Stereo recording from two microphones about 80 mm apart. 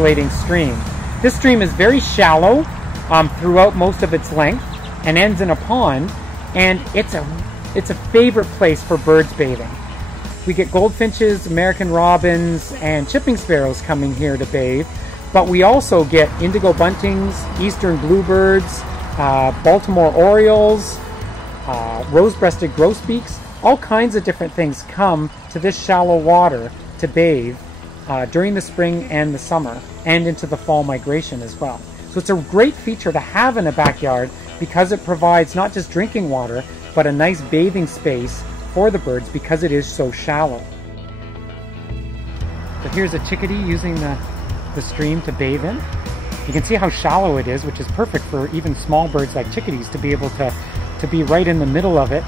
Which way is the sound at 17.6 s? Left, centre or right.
Left.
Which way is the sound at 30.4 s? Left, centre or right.
Left.